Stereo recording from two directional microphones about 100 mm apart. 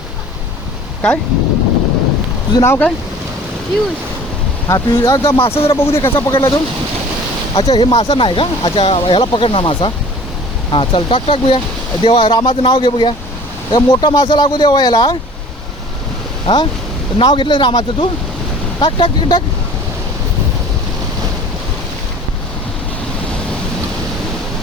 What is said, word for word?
काय तुझं नाव काय? पियुष. हां पियुष. आता मासा जरा बघू दे कसा पकडला तू. अच्छा हे मासा नाही का? अच्छा ह्याला पकडणार मासा. हां चल टाक टाक बघूया. देवा रामाचं नाव घे बघूया. तर मोठा मासा लागू देवा याला. हां नाव घेतलं रामाचं तू. टाक टाक टाक.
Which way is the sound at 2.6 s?
15° left (ahead or behind).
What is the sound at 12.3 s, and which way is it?
Speech, 55° left (ahead or behind).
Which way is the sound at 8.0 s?
50° left (ahead or behind).